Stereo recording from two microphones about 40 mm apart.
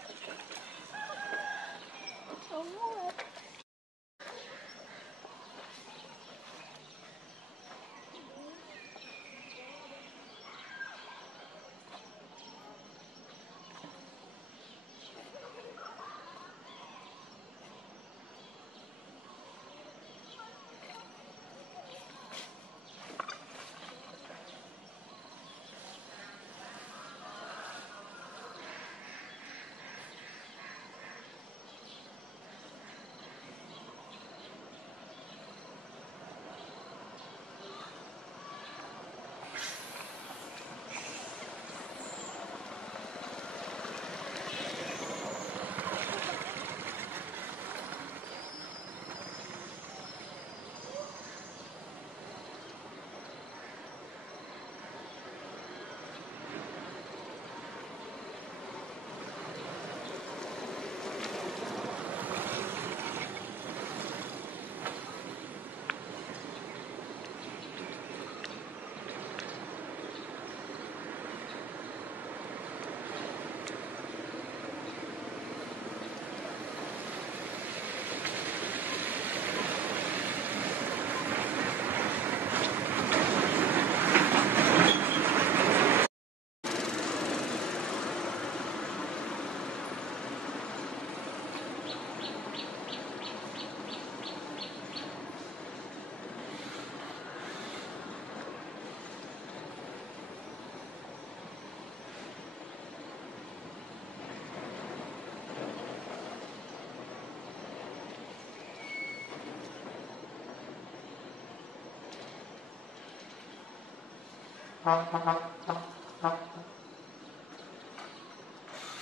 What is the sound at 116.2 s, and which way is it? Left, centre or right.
Vehicle, left.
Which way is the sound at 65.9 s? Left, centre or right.
Centre.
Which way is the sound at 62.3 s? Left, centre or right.
Right.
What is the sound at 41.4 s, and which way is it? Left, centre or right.
Vehicle, centre.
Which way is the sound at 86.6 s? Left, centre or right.
Centre.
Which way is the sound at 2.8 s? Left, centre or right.
Centre.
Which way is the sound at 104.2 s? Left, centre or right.
Left.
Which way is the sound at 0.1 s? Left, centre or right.
Right.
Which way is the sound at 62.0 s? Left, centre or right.
Right.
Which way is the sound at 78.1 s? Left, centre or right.
Right.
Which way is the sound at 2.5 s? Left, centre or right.
Centre.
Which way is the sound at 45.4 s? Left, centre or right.
Right.